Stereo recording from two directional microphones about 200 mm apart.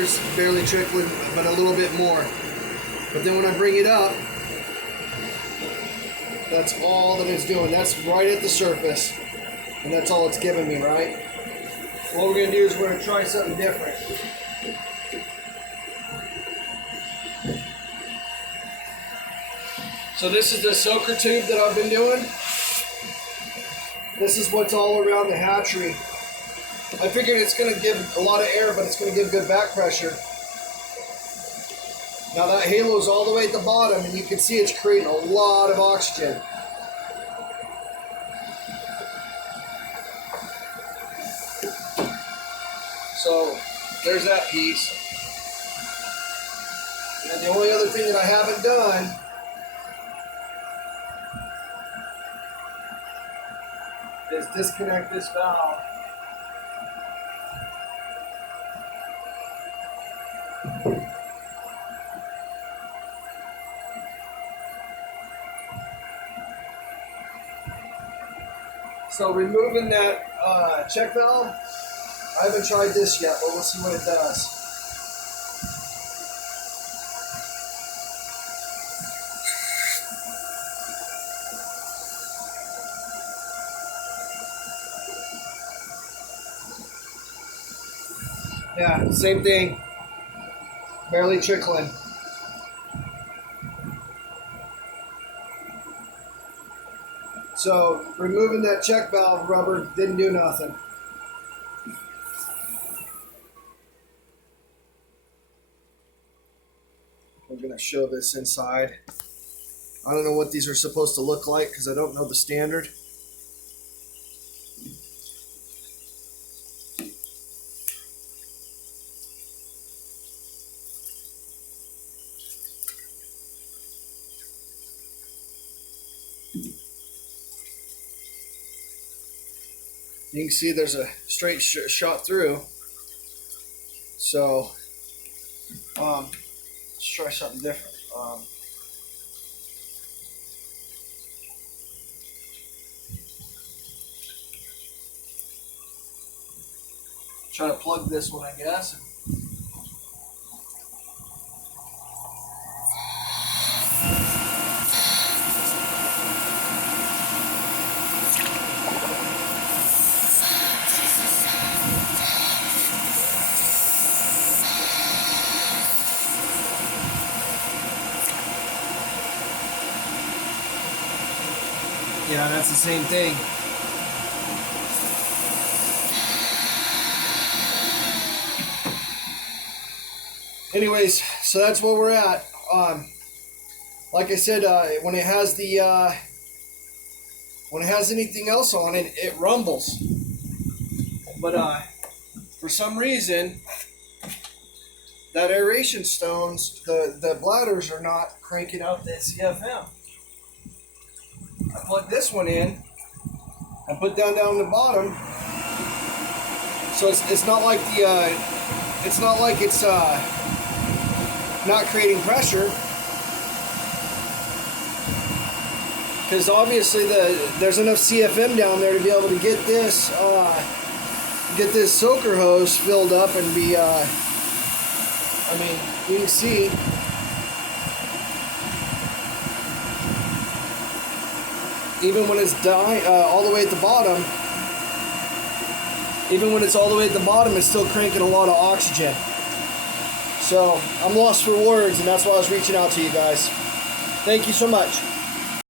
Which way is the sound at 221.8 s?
50° right (ahead or behind).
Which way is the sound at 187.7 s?
40° right (ahead or behind).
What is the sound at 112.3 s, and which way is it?
Speech, 55° right (ahead or behind).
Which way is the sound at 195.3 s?
30° right (ahead or behind).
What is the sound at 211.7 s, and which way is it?
Speech, 45° right (ahead or behind).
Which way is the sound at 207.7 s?
50° right (ahead or behind).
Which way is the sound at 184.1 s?
45° right (ahead or behind).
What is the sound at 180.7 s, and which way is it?
Speech, 50° right (ahead or behind).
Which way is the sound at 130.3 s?
45° right (ahead or behind).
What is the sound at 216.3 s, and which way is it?
Speech, 45° right (ahead or behind).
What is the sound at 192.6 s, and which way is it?
Speech, 30° right (ahead or behind).